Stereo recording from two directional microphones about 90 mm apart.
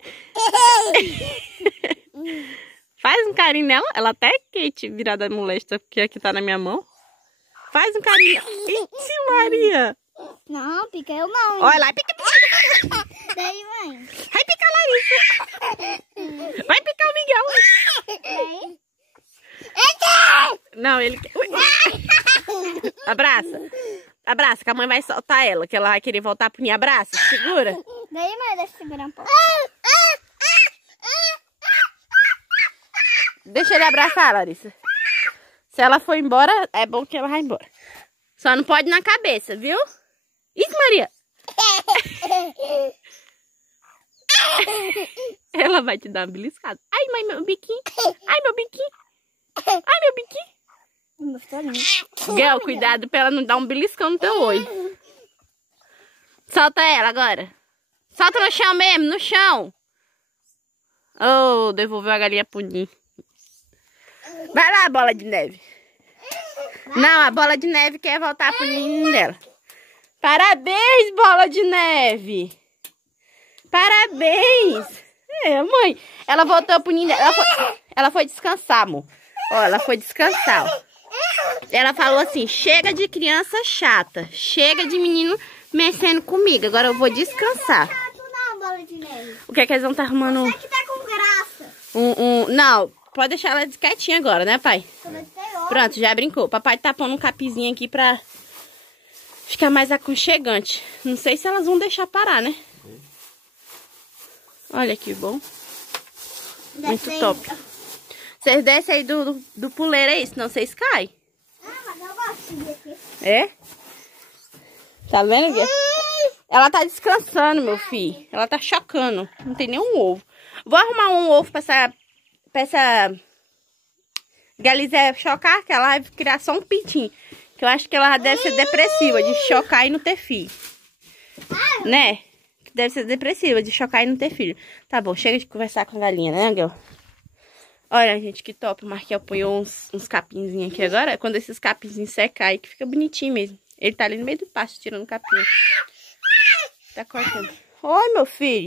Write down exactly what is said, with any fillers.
Faz um carinho nela. Ela até é quente, virada molesta, porque aqui tá na minha mão. Faz um carinho. Ixi, Maria. Não, pica eu não. Olha lá, pica, pica. Daí, mãe. Vai picar a Larissa. Vai picar o Miguel. Daí. Não, ele... Ui. Abraça. Abraça, que a mãe vai soltar ela, que ela vai querer voltar pro ninho. Abraça, segura. Daí, mãe, deixa eu segurar um pouco. Deixa ele abraçar, Larissa. Se ela for embora, é bom que ela vai embora. Só não pode na cabeça, viu? Isso, Maria. Ela vai te dar uma beliscada. Ai, mãe, meu biquinho. Ai, meu biquinho. Ai, meu biquinho. Miguel, cuidado pra ela não dar um beliscão no teu olho. Solta ela agora. Solta no chão mesmo, no chão. Oh, devolveu a galinha pro ninho. Vai lá, bola de neve. Não, a bola de neve quer voltar pro ninho dela. Parabéns, bola de neve. Parabéns. É, mãe. Ela voltou pro ninho dela. Ela foi, ela foi descansar, amor. Ó, ela foi descansar, ó. Ela falou assim, chega de criança chata. Chega de menino mexendo comigo. Agora eu vou descansar. Não, bola de neve. O que é que eles vão estar arrumando? Você que tá com graça. Um, um, não, pode deixar ela quietinha agora, né, pai? Pronto, já brincou. Papai tá pondo um capizinho aqui pra ficar mais aconchegante. Não sei se elas vão deixar parar, né? Olha que bom. Muito top. Vocês descem aí do, do, do puleiro aí, senão vocês caem. Ah, mas eu gosto de aqui. É? Tá vendo, Guia? Ela tá descansando, meu filho. Ela tá chocando. Não tem nenhum ovo. Vou arrumar um ovo pra essa... Pra essa... Galizé chocar, que ela vai criar só um pintinho. Que eu acho que ela deve ser depressiva de chocar e não ter filho. Né? Deve ser depressiva de chocar e não ter filho. Tá bom, chega de conversar com a galinha, né, Guia? Olha, gente, que top. O Marquel apoiou uns, uns capinzinhos aqui agora. Quando esses capinzinhos secarem, que fica bonitinho mesmo. Ele tá ali no meio do pasto, tirando capinha. Tá cortando. Oi, meu filho.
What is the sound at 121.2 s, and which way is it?
Speech, centre (ahead or behind).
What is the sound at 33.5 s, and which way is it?
Speech, 10° left (ahead or behind).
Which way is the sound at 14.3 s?
30° right (ahead or behind).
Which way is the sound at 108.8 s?
40° left (ahead or behind).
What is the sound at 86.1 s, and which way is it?
Speech, 30° left (ahead or behind).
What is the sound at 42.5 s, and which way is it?
Laughter, 15° left (ahead or behind).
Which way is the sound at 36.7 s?
5° left (ahead or behind).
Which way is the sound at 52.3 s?
20° right (ahead or behind).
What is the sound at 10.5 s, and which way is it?
A child's voice, 70° left (ahead or behind).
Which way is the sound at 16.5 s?
15° right (ahead or behind).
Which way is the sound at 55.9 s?
20° right (ahead or behind).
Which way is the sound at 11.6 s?
35° right (ahead or behind).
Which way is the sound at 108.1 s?
55° left (ahead or behind).